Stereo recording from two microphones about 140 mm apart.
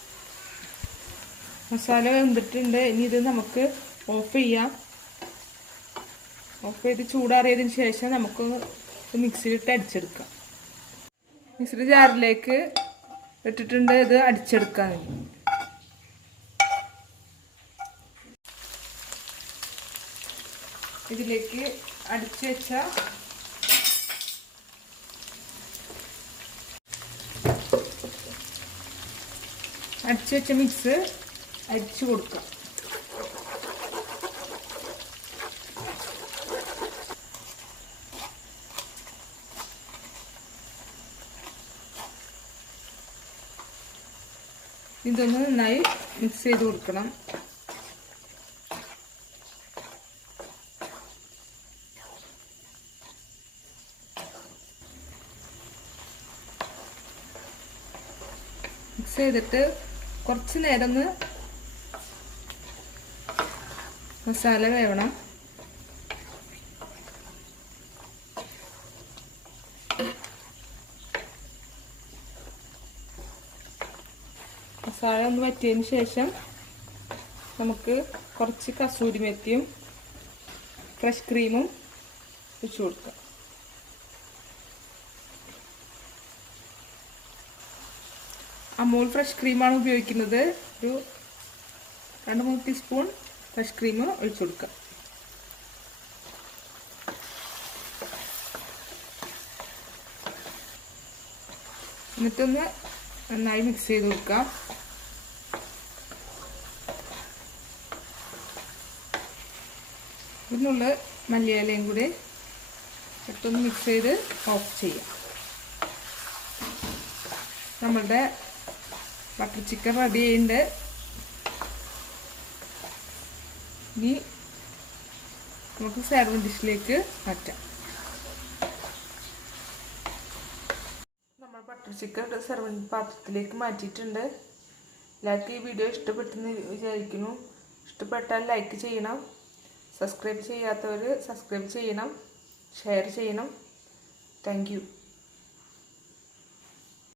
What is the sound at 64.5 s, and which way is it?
Speech, 90° left.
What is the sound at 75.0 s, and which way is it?
Speech, 45° left (ahead or behind).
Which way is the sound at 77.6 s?
50° left (ahead or behind).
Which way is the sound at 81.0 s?
65° left (ahead or behind).